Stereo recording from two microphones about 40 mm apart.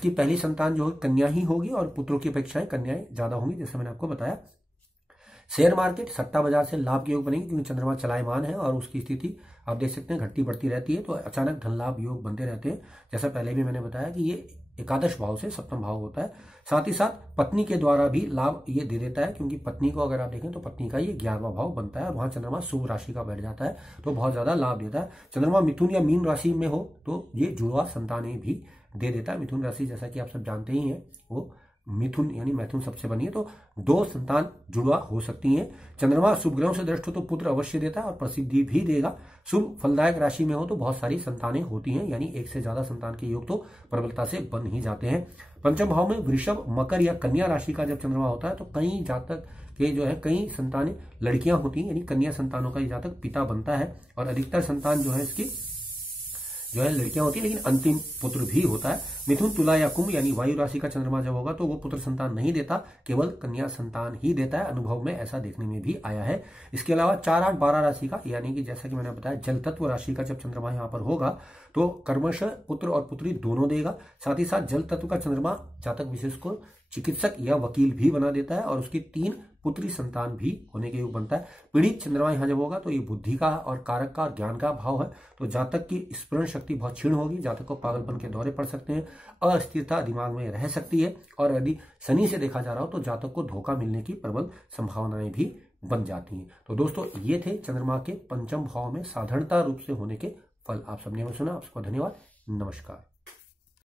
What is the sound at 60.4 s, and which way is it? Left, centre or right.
Speech, right.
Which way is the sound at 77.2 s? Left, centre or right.
Centre.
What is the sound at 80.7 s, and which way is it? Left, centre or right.
Speech, right.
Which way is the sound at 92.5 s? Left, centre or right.
Centre.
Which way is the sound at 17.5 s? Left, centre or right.
Right.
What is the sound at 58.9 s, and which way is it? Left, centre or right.
Speech, centre.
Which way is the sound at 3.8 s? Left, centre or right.
Centre.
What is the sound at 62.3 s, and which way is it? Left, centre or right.
Speech, right.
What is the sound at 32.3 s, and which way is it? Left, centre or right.
Speech, centre.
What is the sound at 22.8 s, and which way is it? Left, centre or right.
Speech, centre.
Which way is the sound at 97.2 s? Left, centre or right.
Right.